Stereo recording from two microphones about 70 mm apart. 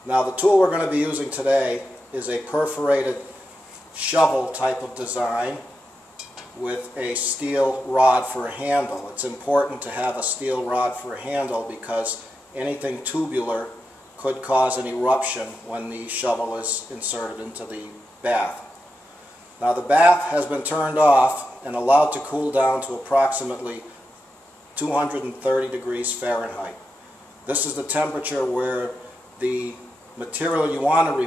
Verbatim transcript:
Now the tool we're going to be using today is a perforated shovel type of design with a steel rod for a handle. It's important to have a steel rod for a handle because anything tubular could cause an eruption when the shovel is inserted into the bath. Now the bath has been turned off and allowed to cool down to approximately two hundred thirty degrees Fahrenheit. This is the temperature where the material you want to remove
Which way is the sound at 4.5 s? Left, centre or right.
Centre.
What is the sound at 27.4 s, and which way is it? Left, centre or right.
Speech, right.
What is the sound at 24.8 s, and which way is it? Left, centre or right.
Speech, right.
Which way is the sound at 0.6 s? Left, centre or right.
Centre.